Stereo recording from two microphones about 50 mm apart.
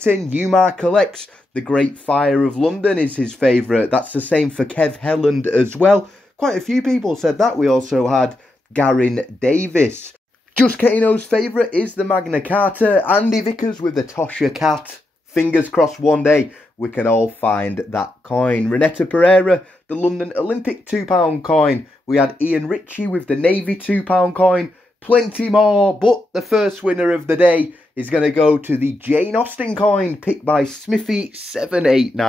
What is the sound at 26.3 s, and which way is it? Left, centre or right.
Speech, centre.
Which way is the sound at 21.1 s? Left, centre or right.
Centre.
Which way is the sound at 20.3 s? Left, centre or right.
Left.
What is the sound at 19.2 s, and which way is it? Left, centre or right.
Speech, left.